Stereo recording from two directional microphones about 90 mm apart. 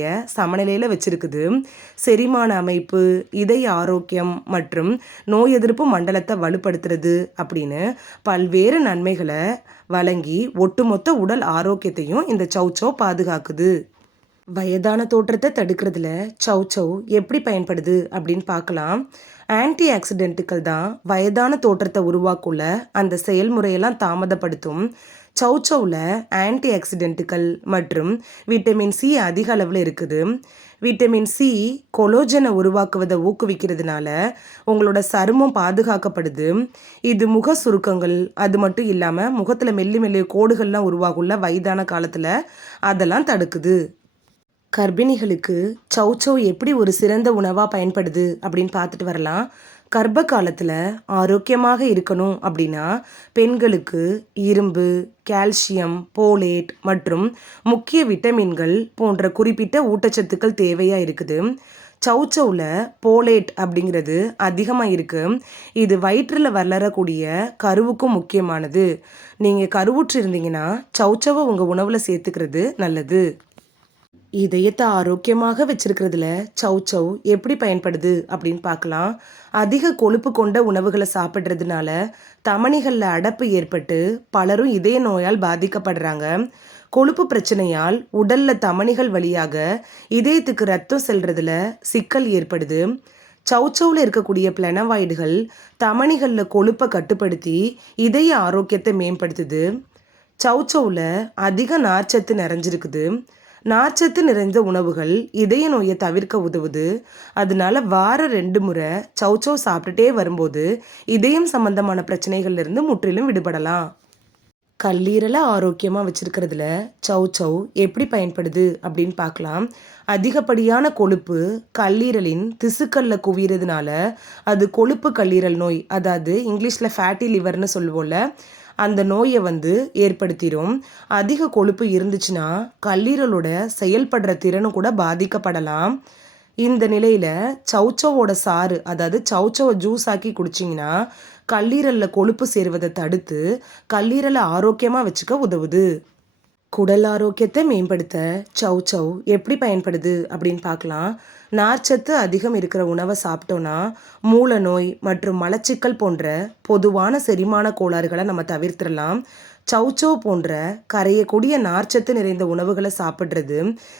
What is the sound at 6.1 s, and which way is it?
Speech, 35° right (ahead or behind).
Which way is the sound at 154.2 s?
30° right (ahead or behind).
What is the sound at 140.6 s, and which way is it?
Speech, 45° right (ahead or behind).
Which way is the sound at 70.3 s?
25° right (ahead or behind).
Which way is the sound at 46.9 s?
40° right (ahead or behind).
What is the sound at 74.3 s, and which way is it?
Speech, 55° right (ahead or behind).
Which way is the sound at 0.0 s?
30° right (ahead or behind).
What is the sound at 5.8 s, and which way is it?
Speech, 20° right (ahead or behind).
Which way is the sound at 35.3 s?
25° right (ahead or behind).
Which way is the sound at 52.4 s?
30° right (ahead or behind).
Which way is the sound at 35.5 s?
35° right (ahead or behind).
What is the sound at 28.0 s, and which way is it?
Speech, 25° right (ahead or behind).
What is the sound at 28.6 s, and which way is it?
Speech, 35° right (ahead or behind).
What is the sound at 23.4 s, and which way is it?
Speech, 35° right (ahead or behind).